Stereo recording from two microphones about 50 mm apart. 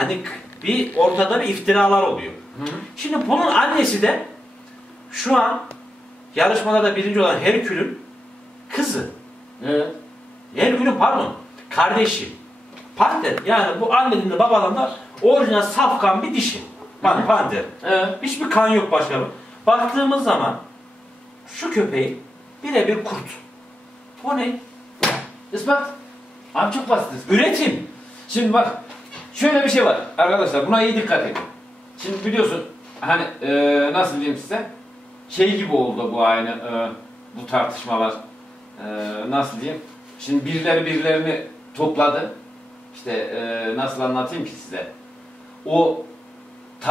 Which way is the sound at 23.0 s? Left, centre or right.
Centre.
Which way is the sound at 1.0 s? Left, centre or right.
Left.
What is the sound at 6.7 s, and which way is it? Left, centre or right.
Speech, centre.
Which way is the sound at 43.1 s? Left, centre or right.
Centre.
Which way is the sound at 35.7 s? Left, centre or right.
Centre.